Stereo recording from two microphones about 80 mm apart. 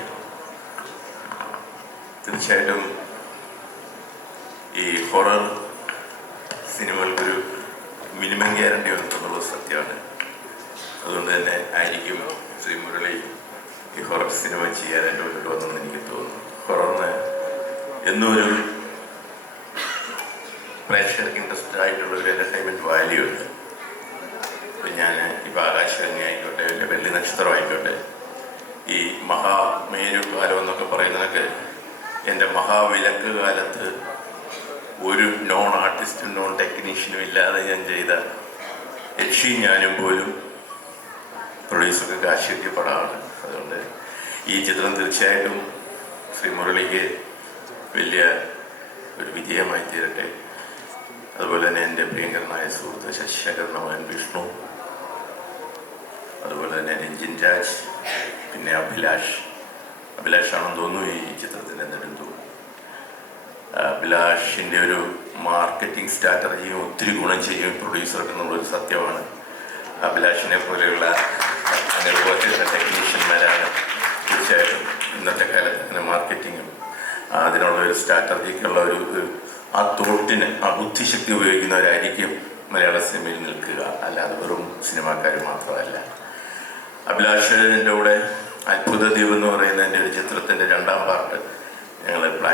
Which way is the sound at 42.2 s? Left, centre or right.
Left.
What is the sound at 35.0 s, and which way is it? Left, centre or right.
A man's voice, left.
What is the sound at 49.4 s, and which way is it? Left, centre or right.
Speech, left.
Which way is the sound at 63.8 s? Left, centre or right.
Left.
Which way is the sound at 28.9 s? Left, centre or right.
Left.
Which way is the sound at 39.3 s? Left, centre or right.
Left.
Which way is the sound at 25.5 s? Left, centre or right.
Left.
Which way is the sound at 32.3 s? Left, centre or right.
Left.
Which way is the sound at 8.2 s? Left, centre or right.
Left.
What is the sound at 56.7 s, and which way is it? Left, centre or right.
Speech, left.